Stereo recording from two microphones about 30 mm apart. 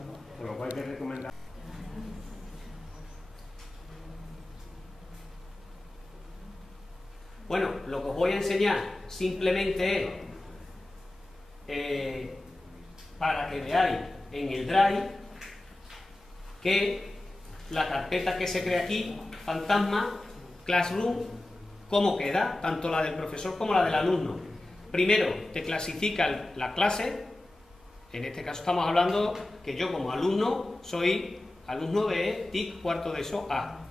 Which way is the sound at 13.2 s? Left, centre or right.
Centre.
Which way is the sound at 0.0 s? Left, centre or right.
Centre.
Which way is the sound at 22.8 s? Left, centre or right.
Left.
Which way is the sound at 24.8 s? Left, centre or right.
Left.